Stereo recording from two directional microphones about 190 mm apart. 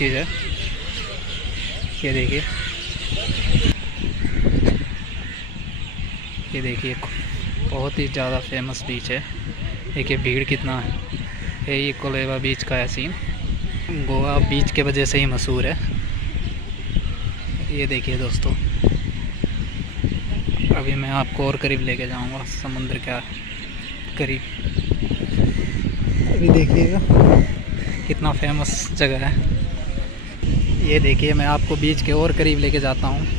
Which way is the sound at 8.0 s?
20° left (ahead or behind).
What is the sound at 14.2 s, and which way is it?
Speech, centre (ahead or behind).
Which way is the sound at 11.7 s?
10° left (ahead or behind).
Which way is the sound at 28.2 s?
5° left (ahead or behind).